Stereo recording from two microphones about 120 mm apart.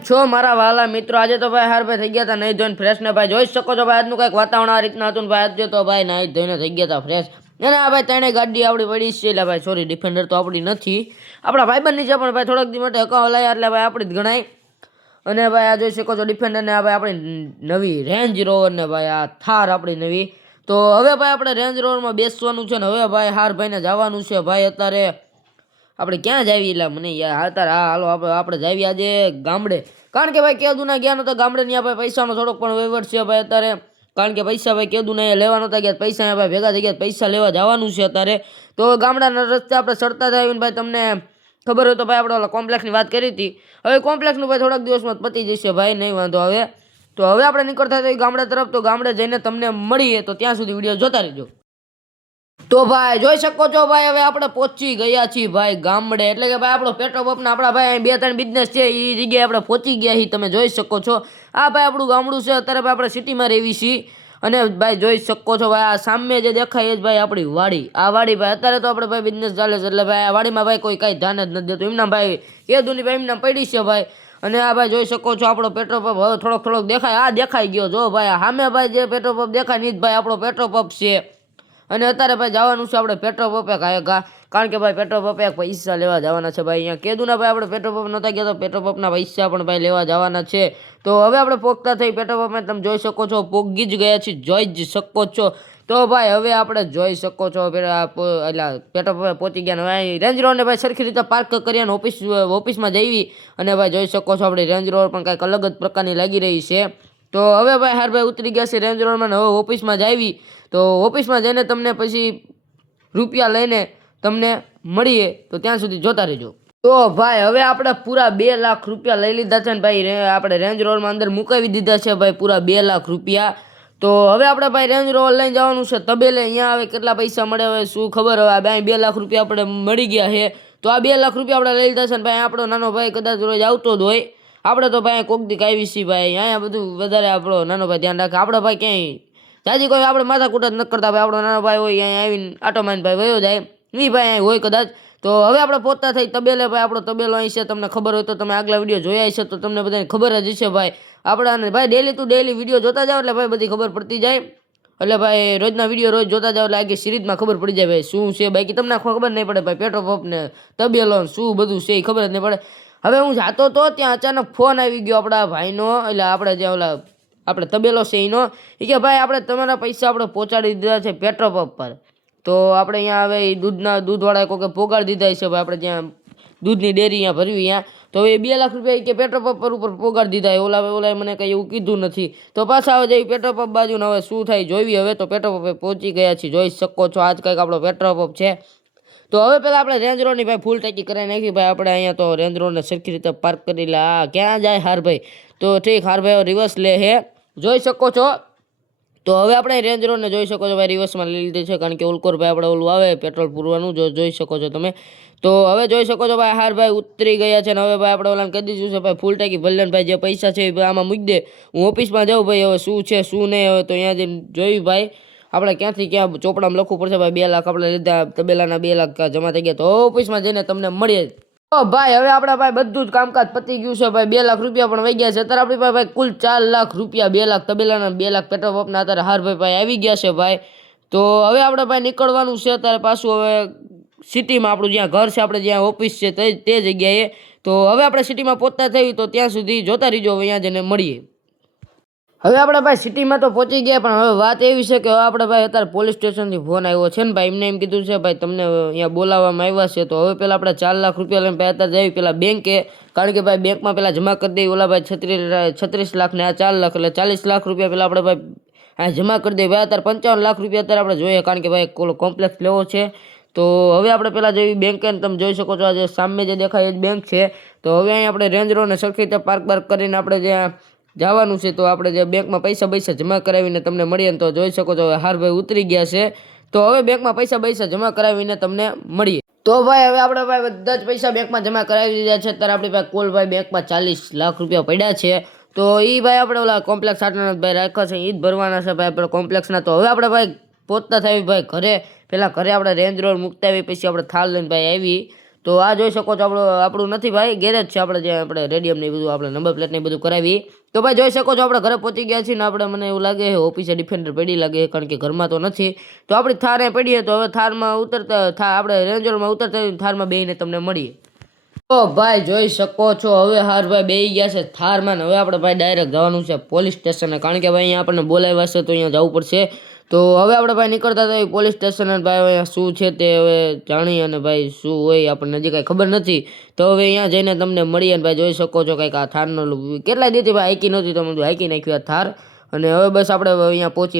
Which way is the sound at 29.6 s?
30° right (ahead or behind).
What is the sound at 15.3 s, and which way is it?
Speech, 30° right (ahead or behind).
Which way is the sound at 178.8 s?
35° right (ahead or behind).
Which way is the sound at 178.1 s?
55° right (ahead or behind).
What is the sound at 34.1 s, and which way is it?
Speech, 50° right (ahead or behind).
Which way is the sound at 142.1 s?
30° right (ahead or behind).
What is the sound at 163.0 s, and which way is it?
Speech, 25° right (ahead or behind).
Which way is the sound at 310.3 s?
30° right (ahead or behind).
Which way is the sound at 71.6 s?
25° right (ahead or behind).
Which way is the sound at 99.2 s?
20° right (ahead or behind).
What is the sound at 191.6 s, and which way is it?
Speech, 70° right (ahead or behind).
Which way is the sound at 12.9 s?
40° right (ahead or behind).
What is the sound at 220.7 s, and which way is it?
Speech, 25° right (ahead or behind).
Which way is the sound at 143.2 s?
30° right (ahead or behind).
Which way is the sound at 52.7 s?
30° right (ahead or behind).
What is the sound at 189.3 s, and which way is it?
A man's voice, 35° right (ahead or behind).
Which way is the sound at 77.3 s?
20° right (ahead or behind).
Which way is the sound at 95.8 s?
25° right (ahead or behind).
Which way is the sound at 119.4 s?
30° right (ahead or behind).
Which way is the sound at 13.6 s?
20° right (ahead or behind).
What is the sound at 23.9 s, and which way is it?
A man's voice, 35° right (ahead or behind).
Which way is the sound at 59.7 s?
30° right (ahead or behind).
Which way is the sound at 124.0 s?
20° right (ahead or behind).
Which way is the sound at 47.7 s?
30° right (ahead or behind).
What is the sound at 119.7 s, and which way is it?
A man's voice, 20° right (ahead or behind).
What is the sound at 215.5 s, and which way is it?
Speech, 40° right (ahead or behind).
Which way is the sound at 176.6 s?
65° right (ahead or behind).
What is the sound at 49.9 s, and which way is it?
Speech, 40° right (ahead or behind).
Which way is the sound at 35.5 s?
30° right (ahead or behind).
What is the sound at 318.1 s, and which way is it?
A man's voice, 35° right (ahead or behind).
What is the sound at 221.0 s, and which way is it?
Speech, 45° right (ahead or behind).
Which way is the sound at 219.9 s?
45° right (ahead or behind).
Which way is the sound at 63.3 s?
35° right (ahead or behind).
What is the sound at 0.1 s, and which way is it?
Speech, 25° right (ahead or behind).